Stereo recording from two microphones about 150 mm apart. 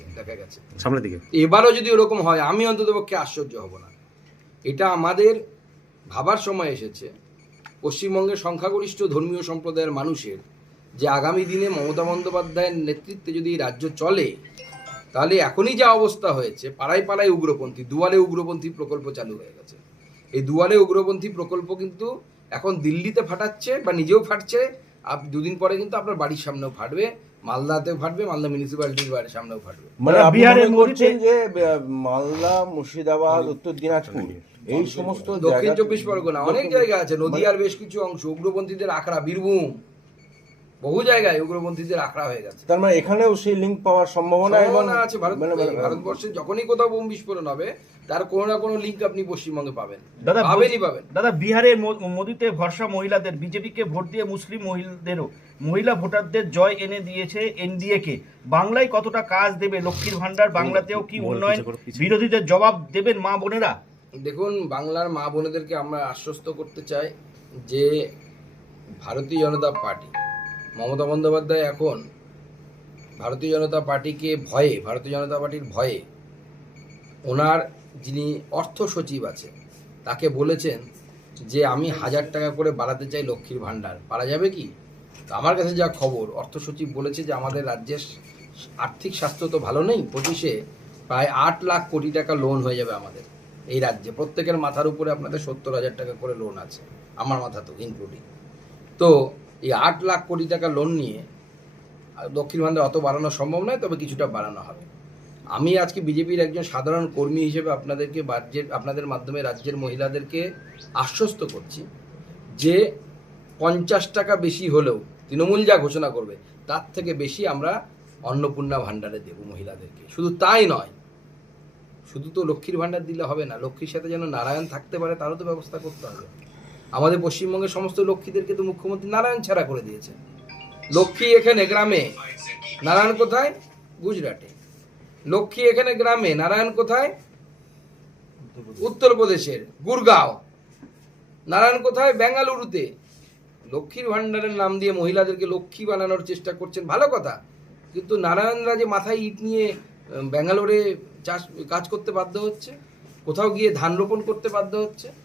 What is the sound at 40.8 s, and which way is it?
Speech, 10° right (ahead or behind).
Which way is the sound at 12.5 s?
5° right (ahead or behind).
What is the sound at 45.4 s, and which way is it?
A man's voice, 45° right (ahead or behind).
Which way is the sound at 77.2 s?
5° right (ahead or behind).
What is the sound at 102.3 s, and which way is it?
A man's voice, 10° right (ahead or behind).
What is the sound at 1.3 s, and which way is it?
A man's voice, 5° right (ahead or behind).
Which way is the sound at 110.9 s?
10° right (ahead or behind).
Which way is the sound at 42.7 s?
50° right (ahead or behind).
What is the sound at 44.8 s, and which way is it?
A man's voice, centre (ahead or behind).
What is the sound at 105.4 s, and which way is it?
A man's voice, 5° right (ahead or behind).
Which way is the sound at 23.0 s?
5° right (ahead or behind).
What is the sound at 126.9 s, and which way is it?
A man's voice, 5° right (ahead or behind).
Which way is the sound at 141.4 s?
5° right (ahead or behind).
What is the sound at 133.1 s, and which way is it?
A man's voice, centre (ahead or behind).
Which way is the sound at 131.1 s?
Centre (ahead or behind).